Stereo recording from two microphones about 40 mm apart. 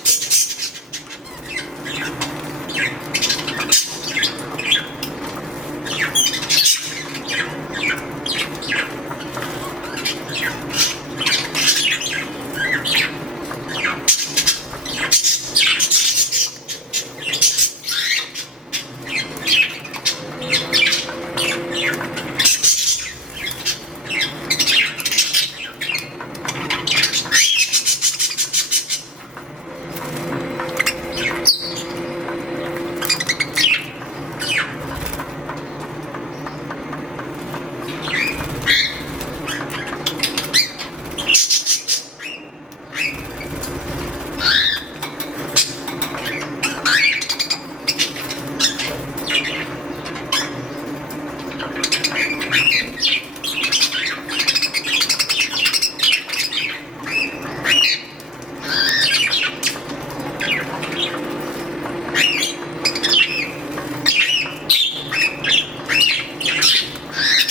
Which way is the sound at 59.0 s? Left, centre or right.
Centre.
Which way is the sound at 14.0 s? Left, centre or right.
Right.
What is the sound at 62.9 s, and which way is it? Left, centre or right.
Bird, centre.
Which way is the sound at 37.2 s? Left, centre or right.
Centre.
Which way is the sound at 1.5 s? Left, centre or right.
Centre.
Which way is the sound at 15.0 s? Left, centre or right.
Centre.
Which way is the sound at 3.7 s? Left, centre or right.
Right.